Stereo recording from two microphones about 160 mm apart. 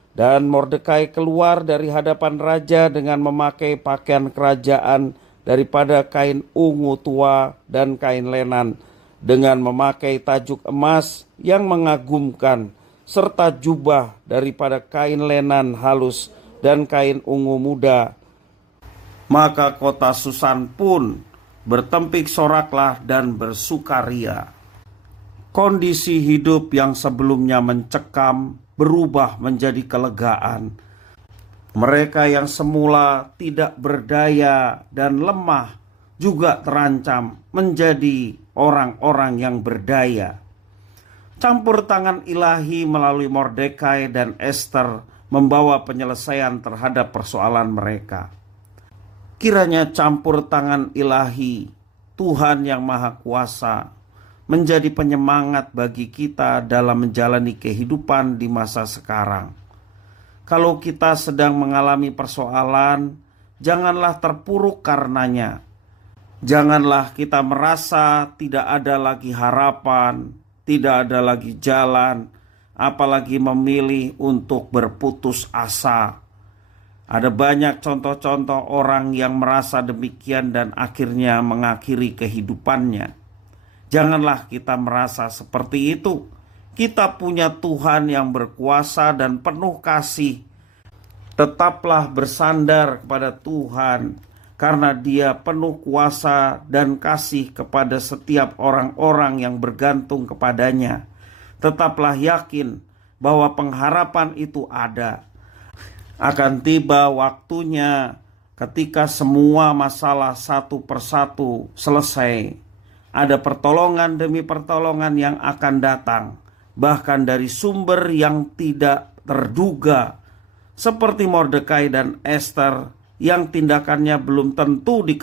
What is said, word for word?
Dan Mordekai keluar dari hadapan raja dengan memakai pakaian kerajaan daripada kain ungu tua dan kain lenan, dengan memakai tajuk emas yang mengagumkan, serta jubah daripada kain lenan halus dan kain ungu muda. Maka kota Susan pun bertempik soraklah dan bersukaria. Kondisi hidup yang sebelumnya mencekam berubah menjadi kelegaan. Mereka yang semula tidak berdaya dan lemah juga terancam menjadi orang-orang yang berdaya. Campur tangan ilahi melalui Mordekai dan Ester membawa penyelesaian terhadap persoalan mereka. Kiranya campur tangan ilahi Tuhan yang Maha Kuasa menjadi penyemangat bagi kita dalam menjalani kehidupan di masa sekarang. Kalau kita sedang mengalami persoalan, janganlah terpuruk karenanya. Janganlah kita merasa tidak ada lagi harapan, tidak ada lagi jalan, apalagi memilih untuk berputus asa. Ada banyak contoh-contoh orang yang merasa demikian dan akhirnya mengakhiri kehidupannya. Janganlah kita merasa seperti itu. Kita punya Tuhan yang berkuasa dan penuh kasih. Tetaplah bersandar kepada Tuhan, karena Dia penuh kuasa dan kasih kepada setiap orang-orang yang bergantung kepadanya. Tetaplah yakin bahwa pengharapan itu ada. Akan tiba waktunya ketika semua masalah satu persatu selesai. Ada pertolongan demi pertolongan yang akan datang, bahkan dari sumber yang tidak terduga, seperti Mordekai dan Ester yang tindakannya belum tentu diketahui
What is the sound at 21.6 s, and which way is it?
Speech, 35° right (ahead or behind).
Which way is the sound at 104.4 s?
50° right (ahead or behind).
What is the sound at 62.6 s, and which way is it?
Speech, 50° right (ahead or behind).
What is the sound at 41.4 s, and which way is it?
Speech, 50° right (ahead or behind).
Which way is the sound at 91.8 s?
40° right (ahead or behind).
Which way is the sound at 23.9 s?
15° right (ahead or behind).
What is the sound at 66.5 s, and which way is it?
A man's voice, 20° right (ahead or behind).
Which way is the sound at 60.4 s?
50° right (ahead or behind).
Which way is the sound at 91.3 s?
15° right (ahead or behind).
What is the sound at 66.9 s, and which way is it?
Speech, 40° right (ahead or behind).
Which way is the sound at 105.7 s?
15° right (ahead or behind).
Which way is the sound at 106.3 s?
30° right (ahead or behind).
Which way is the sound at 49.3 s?
20° right (ahead or behind).